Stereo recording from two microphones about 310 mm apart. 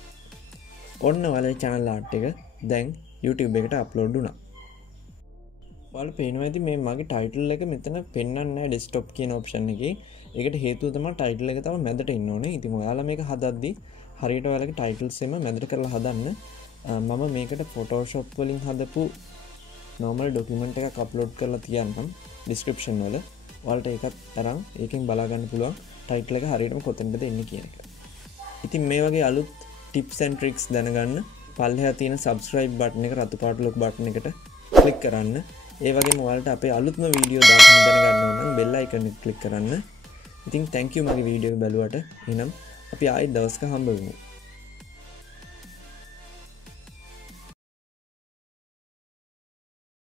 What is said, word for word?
ඔන්න ඔයාලගේ channel art එක දැන් YouTube එකට upload වුණා. ඔයාලා පේනවා ඇති මේ මගේ title එක මෙතන පෙන්වන්නේ නැහැ desktop කියන option එකේ. ඒකට හේතුව තමයි title එක තව මැදට ඉන්න ඕනේ. ඉතින් ඔයාලා මේක හදද්දි හරියට ඔයාලගේ titles එම මැදට කරලා හදන්න. මම මේකට Photoshop වලින් හදපු normal document එකක් upload කරලා තියන්නම් description වල. ඔයාලට ඒකත් අරන් ඒකෙන් බලා ගන්න පුළුවන් title එක හරියටම කොතනද එන්නේ කියන එක. ඉතින් මේ වගේ අලුත් tips and tricks දැනගන්න පල්ලෙහා තියෙන subscribe button එක රතු පාට ලොකු button එකට click කරන්න. ඒ වගේම ඔයාලට අපේ අලුත්ම වීඩියෝ දාන්න දැනගන්න ඕන නම් bell icon එක click කරන්න. ඉතින් thank you මගේ වීඩියෝ එක බලුවට. එහෙනම් අපි ආයෙත් දවසක හම්බ වෙමු.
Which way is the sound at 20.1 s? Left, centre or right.
Centre.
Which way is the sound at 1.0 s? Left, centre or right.
Left.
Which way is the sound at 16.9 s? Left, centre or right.
Centre.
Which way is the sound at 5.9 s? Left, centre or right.
Centre.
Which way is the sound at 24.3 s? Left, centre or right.
Centre.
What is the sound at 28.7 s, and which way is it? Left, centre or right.
Speech, left.